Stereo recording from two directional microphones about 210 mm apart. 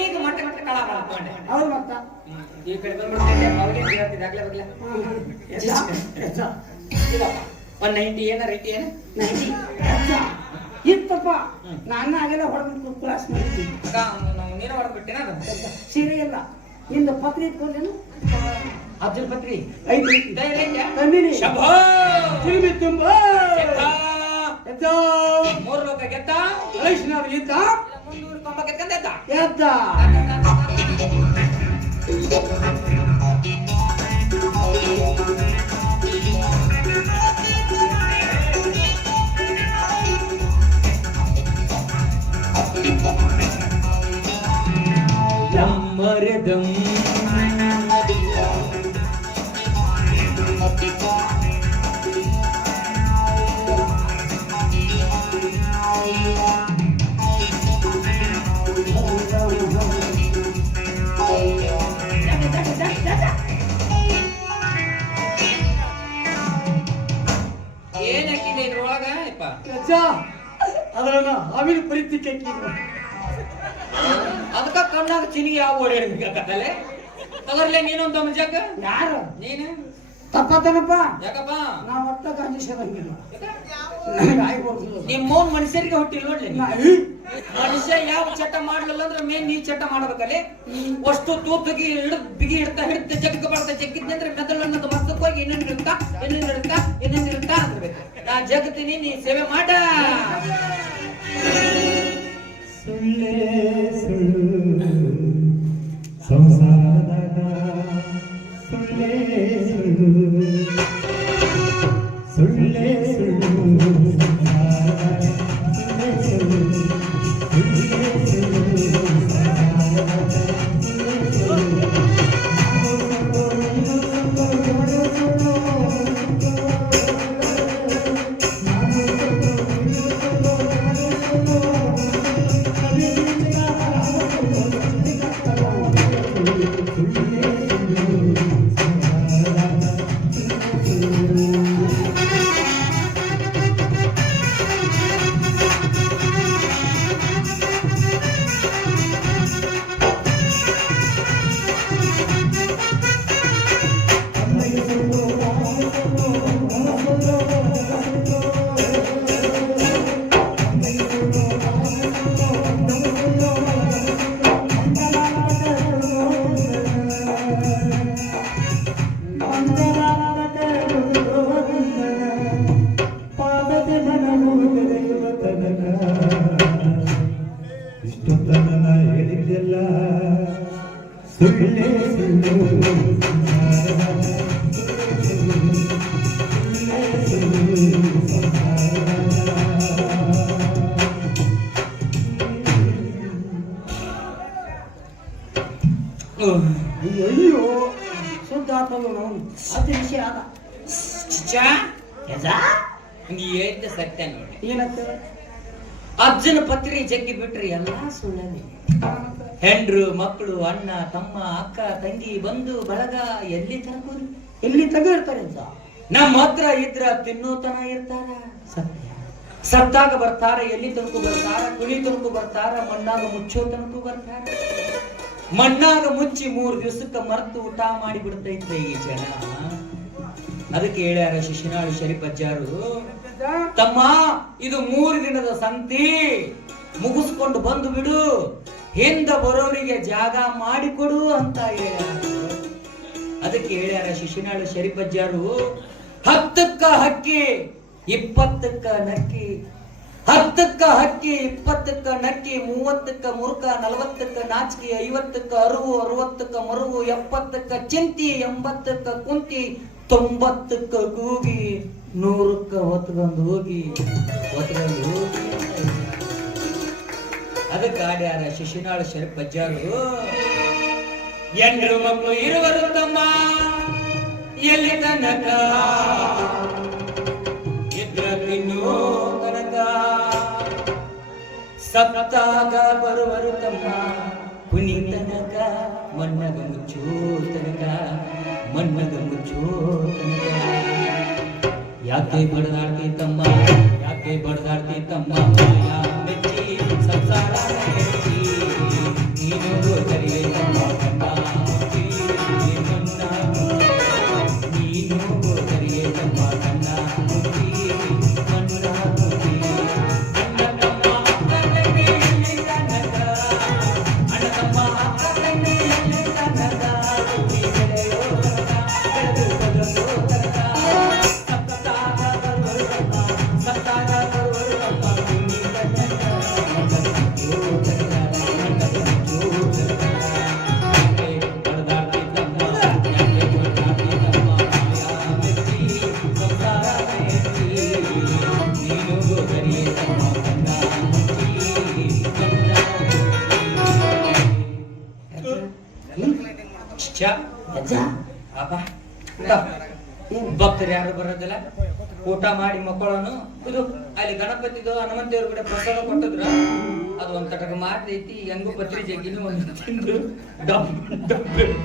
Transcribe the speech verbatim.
ಈಗ ಮಟ್ಟ ಮಟ್ಟ ಕಳ ಮಾಡ್ಕೊಂಡೆ ಹೌದು ಮತ್ತ ಈ ಕಡೆ ಬಂದ್ಬಿಡ್ತೇನೆ ಅವಲೇ ಹೇಳ್ತಿದ್ದೆ ಆಗ್ಲೇ ಬಗ್ಲ ಒನ್ ನೈಂಟಿ ಏನ ರೇಟ್ ಏನ ನೈಂಟಿ ಇತ್ತಪ್ಪ ನಾನು ಆಗಲ್ಲ ಹೊಡೆದು ಕ್ಲಾಸ್ ಮಾಡಿದ್ದೀನಿ ನೀನು ಹೊಡೆದ್ಬಿಟ್ಟೇನ ಅದು ಸೀರೆ ಇಲ್ಲ ನಿಂದು ಪತ್ರಿ ಇಟ್ಕೊಂಡೇನು ಅರ್ಜುನ್ ಪತ್ರಿ ಐದು ತಂದಿನಿ ತಿರುಗಿ ತುಂಬ ಮೂರು ಲೋಕ ಗೆದ್ದ ವೈಷ್ಣವ ಯುದ್ಧ ಮುನ್ನೂರು ಕೊಂಬ ಗೆದ್ದ ಎದ್ದ ಮರದಂ ಏನ್ ಹಾಕಿದೆ ಇದ್ರೊಳಗ ಅದನ್ನ ಹಾವಿನ ಪರಿಸ್ಥಿತಿ ಅದಕ್ಕ ಕಣ್ಣಾಗ ಚಿನಿಗೆ ಯಾವ ಓಡಾಡ್ಬೇಕಾಗತ್ತಲೆ ತಗರ್ಲೆ ನೀನೊಂದು ತಮ್ಮಜಾಕ ಯಾರು ನೀನು ತಪ್ಪತ್ತನಪ್ಪ ಯಾಕಪ್ಪ ನಾ ಒಟ್ಟ ಗಾಂಜಿ ಸೇವಂಗಿಲ್ಲ ನಿಮ್ಮ ಮೌನ್ ಮನುಷ್ಯರಿಗೆ ಹುಟ್ಟಿಲ್ಲ ನೋಡ್ಲಿ ಮನುಷ್ಯ ಯಾವ ಚಟ ಮಾಡ್ಲಿಲ್ಲ ಅಂದ್ರೆ ಮೇನ್ ನೀ ಚಟ ಮಾಡ್ಬೇಕಲ್ಲಿ ಅಷ್ಟು ತೂತಗಿ ಹಿಡ್ ಬಿಗಿ ಹಿಡ್ತಾ ಹಿಡ್ತಾ ಜಗ್ಗ ಬರ್ತಾ ಜಗ್ಗಿದ್ದೆ ಅಂದ್ರೆ ಮೆದಳು ಅನ್ನೋದು ಮತ್ತಕ್ಕೆ ಹೋಗಿ ಇನ್ನೊಂದು ಇರುತ್ತಾ ಇನ್ನೊಂದು ಇರುತ್ತಾ ಇನ್ನೊಂದು ಇರುತ್ತಾ ಅಂದ್ಬೇಕು ನಾ ಜಗತ್ತೀನಿ ನೀ ಸೇವೆ ಮಾಡ ಸುಳ್ಳೇ ಸುಳ್ಳು ಸಂಸಾರದ ಸುಳ್ಳೇ ಸುಳ್ಳು ಸುಳ್ಳೇ ಸುಳ್ಳು ಅಯ್ಯೋ ಶುದ್ಧ ಆತ್ಮಗಳು ನಾವು ಅದು ವಿಷಯ ಅದ ಚಿಚ್ಚ ನೀ ಹೇಳಿದ ಸತ್ಯ ನೋಡಿ ಏನಂತ ಅಜ್ಜನ ಪತ್ರಿ ಜಗ್ಗಿ ಬಿಟ್ರಿ ಎಲ್ಲಾ ಸುಳ್ಳನೆ ಹೆಂಡ್ರು ಮಕ್ಕಳು ಅಣ್ಣ ತಮ್ಮ ಅಕ್ಕ ತಂಗಿ ಬಂಧು ಬಳಗ ಎಲ್ಲಿ ತನಕೋರಿ ಎಲ್ಲಿ ತಗ ಇರ್ತಾರೆ ಅಂತ ನಮ್ಮ ಹತ್ರ ಇದ್ರ ತಿನ್ನೋತನ ಇರ್ತಾರ ಸತ್ಯ ಸತ್ತಾಗ ಬರ್ತಾರ ಎಲ್ಲಿ ತನಕು ಬರ್ತಾರ ಕುಳಿ ತನಕು ಬರ್ತಾರ ಮಣ್ಣಾಗ ಮುಚ್ಚೋ ತನಕು ಬರ್ತಾರ ಮಣ್ಣಾಗ ಮುಚ್ಚಿ ಮೂರು ದಿವಸಕ್ಕ ಮರ್ತು ಊಟ ಮಾಡಿ ಬಿಡ್ತೈತ್ರಿ ಈ ಜನ ಅದಕ್ಕೆ ಹೇಳ್ಯಾರ ಶಿಶುನಾಳು ಶರೀಫ್ ಅಜ್ಜಾರು ತಮ್ಮ ಇದು ಮೂರು ದಿನದ ಸಂತಿ ಮುಗಿಸ್ಕೊಂಡು ಬಂದು ಬಿಡು ಹಿಂದ ಬರೋರಿಗೆ ಜಾಗ ಮಾಡಿಕೊಡು ಅಂತ ಹೇಳ್ಯಾರ ಅದಕ್ಕೆ ಹೇಳ್ಯಾರ ಶಿಶುನಾಳು ಶರೀಫ್ ಅಜ್ಜಾರು ಹತ್ತಕ್ಕ ಹಕ್ಕಿ ಇಪ್ಪತ್ತಕ್ಕ ನಕ್ಕಿ ಹತ್ತಕ್ಕ ಹಕ್ಕಿ ಇಪ್ಪತ್ತಕ್ಕ ನಕ್ಕಿ ಮೂವತ್ತಕ್ಕ ಮುರುಕ ನಲವತ್ತಕ್ಕ ನಾಚಿಕೆ ಐವತ್ತಕ್ಕ ಅರುವು ಅರವತ್ತಕ್ಕ ಮರುವು ಎಪ್ಪತ್ತಕ್ಕ ಚಿಂತಿ ಎಂಬತ್ತಕ್ಕ ಕುಂತಿ ತೊಂಬತ್ತಕ್ಕ ಗೂಗಿ ನೂರಕ್ಕ ಹೊತ್ಕೊಂಡು ಹೋಗಿ ಹೊತ್ಕೊಂಡು ಹೋಗಿ ಅದಕ್ಕೆ ಆಡ್ಯಾರ ಶಿಶುನಾಳು ಶರೀಫ್ ಅಜ್ಜಾರು ಎಂಡ್ರು ಮಕ್ಕಳು ಇರುವರು ತಮ್ಮ ಎಲ್ಲಿ ತನಕ ಇದ್ರ ತಿನ್ನೋ ತನಕ ಸತ್ತಾಗ ಬರುವರು ತಮ್ಮ ಕುನಿ ತನಕ ಮಣ್ಣಗ ಮುಚ್ಚೋ ತನಕ ಮಣ್ಣಗ ಮುಚ್ಚೋ ತನಕ ಯಾಕೆ ಬಡದಾಡ್ತಿ ತಮ್ಮ ಯಾಕೆ ಬಡದಾಡ್ತಿ ತಮ್ಮ ಮೆಚ್ಚಿ ಸಂಸಾರ ಮೆಚ್ಚಿ ನೀನು ಗೊತ್ತರಿವೆ ತಮ್ಮ ಕಂಡ ಮುಚ್ಚಿ ಮಣ್ಣ ನೀನು ಗೊತ್ತರಿವೆ ತಮ್ಮ ಕಂಡ ಮುಚ್ಚಿ ಮಣ್ಣ ಮುಚ್ಚಿ ಅಣ್ಣ ತಮ್ಮ ಅಕ್ಕ ತಂಗಿ ಎಲ್ಲಿ ತನಕ ಅಣ್ಣ ತಮ್ಮ ಅಕ್ಕ ತಂಗಿ ಎಲ್ಲಿ ತನಕ ಈ ಬೆಳೆಯೋ ತನಕ ಬೆಳೆದು ಬದಲೋ ತನಕ ಸತ್ತಾಗ ಬರುವರು ತಮ್ಮ ಸತ್ತಾಗ ಬರುವರು ತಮ್ಮ ಕುನಿ ತನಕ ಮಣ್ಣ ಮುಚ್ಚೋ ತನಕ ಮಣ್ಣ ಮುಚ್ಚೋ ತನಕ ಯಾಕೆ ಬಡದಾಡ್ತಿ ತಮ್ಮ ಯಾಕೆ ಬಡದಾಡ್ತಿ ತಮ್ಮ ಮಾಯಾ ಮೆಚ್ಚಿ ಸಂಸಾರ ಮೆಚ್ಚಿ ನೀನು ಗೊತ್ತರಿಯೇ ತಮ್ಮ ಕಂಡ ಮುಚ್ಚಿ ಕಂಡ ಭಕ್ತರು ಯಾರು ಬರೋದಿಲ್ಲ ಊಟ ಮಾಡಿ ಮಕ್ಕಳನ್ನು ಇದು ಅಲ್ಲಿ ಗಣಪತಿದು ಹನುಮಂತೇವ್ರ ಕಡೆ ಪ್ರಸಾದ ಕೊಟ್ಟಿದ್ರ ಅದು ಒಂದ್ ತಟಕ ಮಾತೈತಿ ಹೆಂಗು ಪತ್ರಿ ಜಗ್ಗಿನೂ ಒಂದು ತಿಂದು ಡಬ್ ಡಬ್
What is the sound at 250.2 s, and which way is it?
Speech, 50° right (ahead or behind).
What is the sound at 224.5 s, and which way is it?
Music, 55° right (ahead or behind).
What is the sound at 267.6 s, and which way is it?
Music, 50° right (ahead or behind).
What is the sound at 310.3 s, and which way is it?
Music, 55° right (ahead or behind).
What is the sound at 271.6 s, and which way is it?
Speech, 55° right (ahead or behind).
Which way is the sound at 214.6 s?
55° right (ahead or behind).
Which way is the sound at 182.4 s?
55° right (ahead or behind).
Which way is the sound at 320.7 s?
55° right (ahead or behind).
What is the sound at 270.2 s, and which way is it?
Music, 55° right (ahead or behind).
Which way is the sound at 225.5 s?
55° right (ahead or behind).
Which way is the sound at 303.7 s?
55° right (ahead or behind).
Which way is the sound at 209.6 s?
55° right (ahead or behind).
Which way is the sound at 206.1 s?
55° right (ahead or behind).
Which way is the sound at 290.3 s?
55° right (ahead or behind).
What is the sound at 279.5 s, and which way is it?
Music, 50° right (ahead or behind).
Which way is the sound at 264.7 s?
55° right (ahead or behind).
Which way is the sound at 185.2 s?
50° right (ahead or behind).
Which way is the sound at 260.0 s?
50° right (ahead or behind).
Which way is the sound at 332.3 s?
55° right (ahead or behind).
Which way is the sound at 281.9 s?
55° right (ahead or behind).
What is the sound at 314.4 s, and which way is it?
Music, 55° right (ahead or behind).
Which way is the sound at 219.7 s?
55° right (ahead or behind).